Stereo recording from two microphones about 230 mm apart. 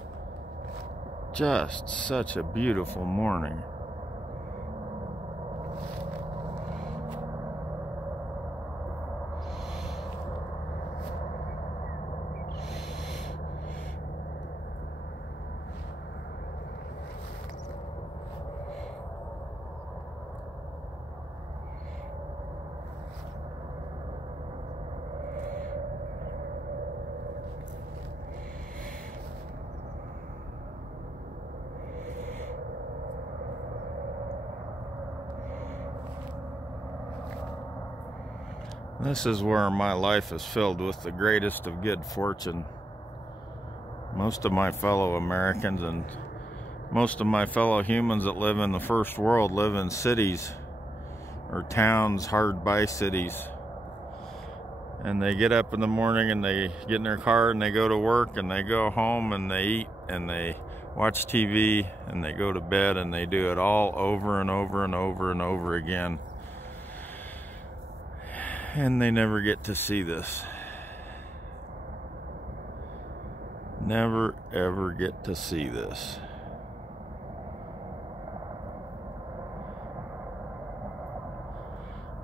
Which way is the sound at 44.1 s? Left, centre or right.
Centre.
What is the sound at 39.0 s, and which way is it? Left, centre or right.
Speech, centre.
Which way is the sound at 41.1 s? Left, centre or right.
Centre.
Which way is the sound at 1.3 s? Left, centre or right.
Centre.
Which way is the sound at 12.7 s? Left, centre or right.
Centre.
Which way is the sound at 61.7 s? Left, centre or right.
Centre.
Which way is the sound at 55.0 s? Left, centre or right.
Centre.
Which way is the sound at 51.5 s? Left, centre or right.
Centre.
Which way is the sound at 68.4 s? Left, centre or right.
Centre.